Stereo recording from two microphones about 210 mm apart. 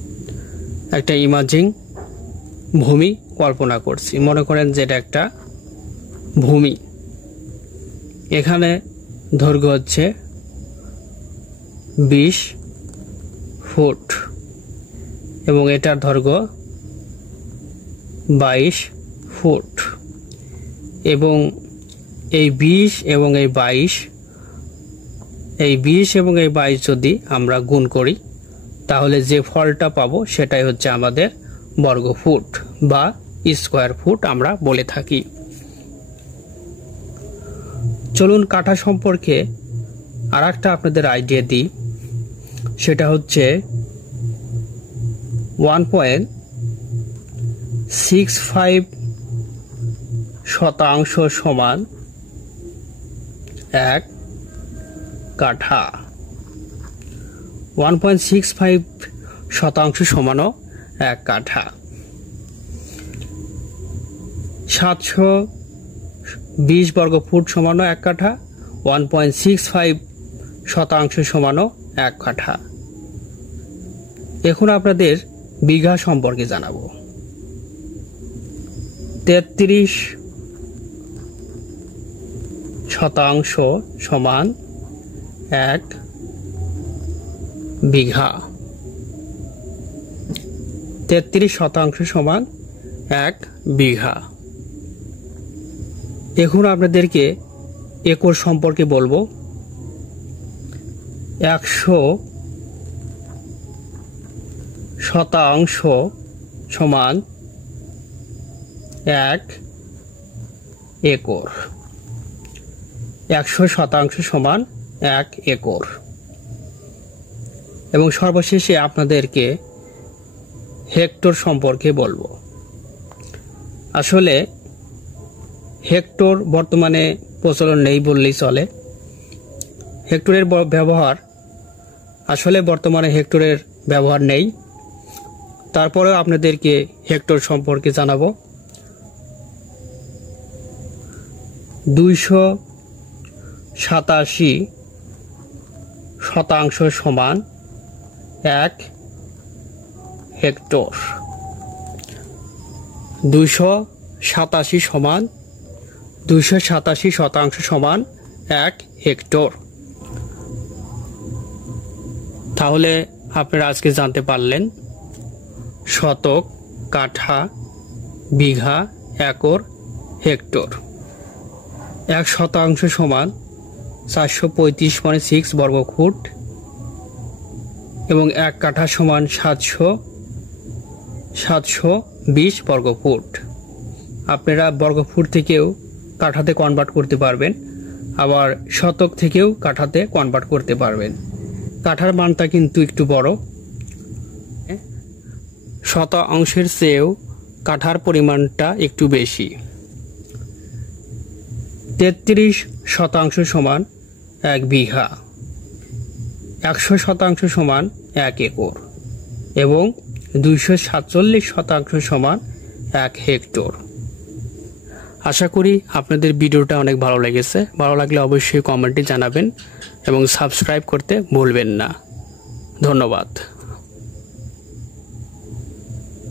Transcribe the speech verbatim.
একটা ইমাজিং ভূমি কল্পনা করছি। মনে করেন যে এটা একটা ভূমি, এখানে দৈর্ঘ্য হচ্ছে বিশ ফুট এবং এটার দৈর্ঘ্য বাইশ ফুট এবং এই বিশ এবং এই বাইশ এই বিশ এবং এই বাইশ যদি আমরা গুণ করি তাহলে যে ফলটা পাবো সেটাই হচ্ছে আমাদের বর্গ ফুট বা স্কয়ার ফুট আমরা বলে থাকি। চলুন কাঠা সম্পর্কে আর একটা আপনাদের আইডিয়া দিই, সেটা হচ্ছে ওয়ান পয়েন্ট সিক্স ফাইভ শতাংশ সমান এক কাঠা। ওয়ান পয়েন্ট সিক্স ফাইভ শতাংশ সমানও এক কাঠা। সাতশো বিশ বর্গ ফুট সমানও এক কাঠা। ওয়ান পয়েন্ট সিক্স ফাইভ শতাংশ সমানও এক কাঠা। এখন আপনাদের বিঘা সম্পর্কে জানাবো। তেত্রিশ শতাংশ সমান এক বিঘা। তেত্রিশ শতাংশ সমান এক বিঘা। এখন আপনাদেরকে একর সম্পর্কে বলবো। একশো শতাংশ সমান এক একর। একশো শতাংশ সমান এক একর। এবং সর্বশেষে আপনাদেরকে হেক্টর সম্পর্কে বলবো। আসলে হেক্টর বর্তমানে প্রচলন নেই বললেই চলে। হেক্টরের ব্যবহার আসলে বর্তমানে হেক্টরের ব্যবহার নেই, তারপরেও আপনাদেরকে হেক্টর সম্পর্কে জানাবো। দুইশো সাতাশি শতাংশ সমান এক হেক্টর। দুইশো সাতাশি সমান দুইশো সাতাশি শতাংশ সমান এক হেক্টর। তাহলে আপনারা আজকে জানতে পারলেন শতক, কাঠা, বিঘা, একর, হেক্টর। এক শতাংশ সমান চারশো পঁয়ত্রিশ পয়েন্ট সিক্স বর্গ ফুট এবং এক কাঠা সমান সাতশো সাতশো বিশ বর্গ ফুট। আপনারা বর্গ ফুট থেকেও কাঠাতে কনভার্ট করতে পারবেন, আবার শতক থেকেও কাঠাতে কনভার্ট করতে পারবেন। কাঠার মানটা কিন্তু একটু বড়, শতাংশের চেয়েও কাঠার পরিমাণটা একটু বেশি। তেত্রিশ শতাংশ সমান এক বিঘা। একশো শতাংশ সমান এক একর এবং দুইশো সাতচল্লিশ শতাংশ সমান এক হেক্টর। আশা করি আপনাদের ভিডিওটা অনেক ভালো লেগেছে। ভালো লাগলে অবশ্যই কমেন্টে জানাবেন এবং সাবস্ক্রাইব করতে ভুলবেন না। ধন্যবাদ।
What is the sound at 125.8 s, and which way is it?
A man's voice, 45° left (ahead or behind).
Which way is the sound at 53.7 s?
45° left (ahead or behind).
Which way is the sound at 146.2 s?
45° left (ahead or behind).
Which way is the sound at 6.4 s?
50° left (ahead or behind).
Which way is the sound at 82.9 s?
45° left (ahead or behind).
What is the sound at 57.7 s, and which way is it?
Speech, 45° left (ahead or behind).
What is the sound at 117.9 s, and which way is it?
A man's voice, 45° left (ahead or behind).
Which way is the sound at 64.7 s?
50° left (ahead or behind).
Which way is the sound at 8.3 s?
50° left (ahead or behind).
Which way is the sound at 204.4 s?
50° left (ahead or behind).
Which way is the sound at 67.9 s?
50° left (ahead or behind).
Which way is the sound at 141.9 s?
45° left (ahead or behind).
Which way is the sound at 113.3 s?
45° left (ahead or behind).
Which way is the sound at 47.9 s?
45° left (ahead or behind).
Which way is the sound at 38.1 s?
50° left (ahead or behind).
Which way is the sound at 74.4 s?
50° left (ahead or behind).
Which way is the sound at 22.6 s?
45° left (ahead or behind).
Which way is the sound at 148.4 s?
45° left (ahead or behind).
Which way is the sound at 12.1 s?
45° left (ahead or behind).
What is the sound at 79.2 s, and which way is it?
A man's voice, 45° left (ahead or behind).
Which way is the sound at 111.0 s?
45° left (ahead or behind).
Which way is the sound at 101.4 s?
45° left (ahead or behind).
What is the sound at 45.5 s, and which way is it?
Speech, 45° left (ahead or behind).